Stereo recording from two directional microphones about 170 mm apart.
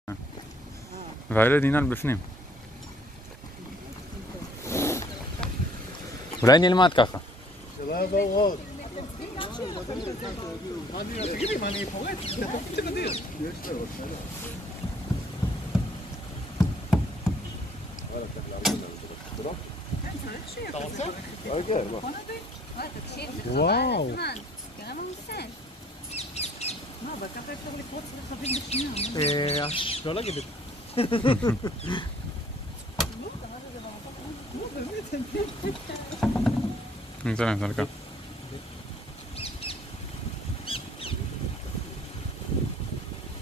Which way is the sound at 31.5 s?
25° left (ahead or behind).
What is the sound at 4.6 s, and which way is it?
Vehicle, 15° left (ahead or behind).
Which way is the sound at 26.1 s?
40° left (ahead or behind).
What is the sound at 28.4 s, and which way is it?
Speech, 40° left (ahead or behind).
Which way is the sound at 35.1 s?
75° left (ahead or behind).